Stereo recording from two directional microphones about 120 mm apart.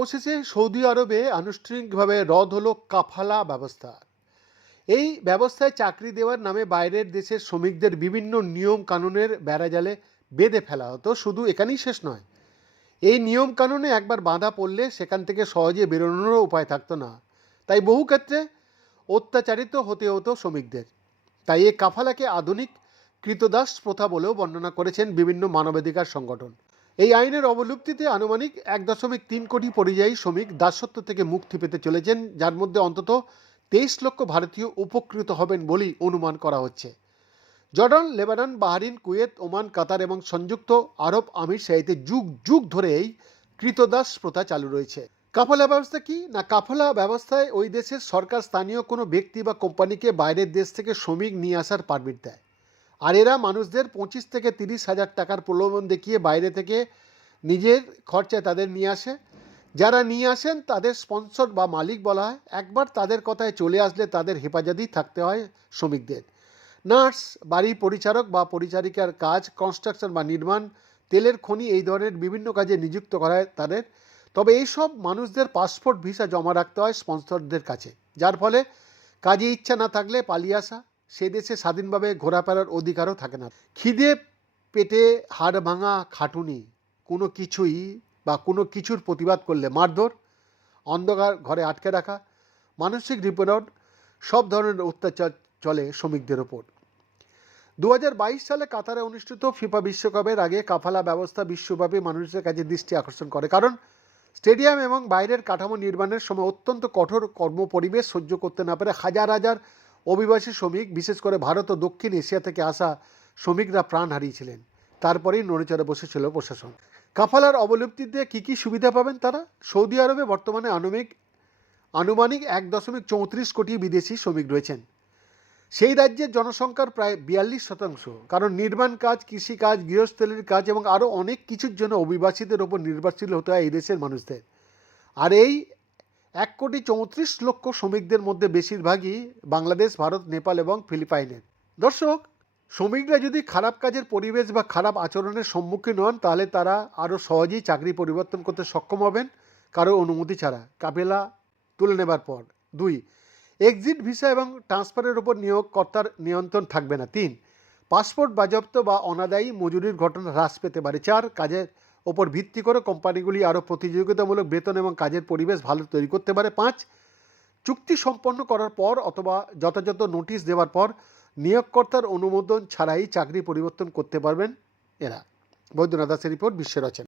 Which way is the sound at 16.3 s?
35° right (ahead or behind).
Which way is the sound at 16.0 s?
15° right (ahead or behind).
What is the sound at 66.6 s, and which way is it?
Speech, 35° right (ahead or behind).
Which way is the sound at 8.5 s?
35° right (ahead or behind).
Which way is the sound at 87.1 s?
30° right (ahead or behind).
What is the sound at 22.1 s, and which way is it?
Speech, 35° right (ahead or behind).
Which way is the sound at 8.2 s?
15° right (ahead or behind).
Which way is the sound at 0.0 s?
35° right (ahead or behind).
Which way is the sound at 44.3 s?
35° right (ahead or behind).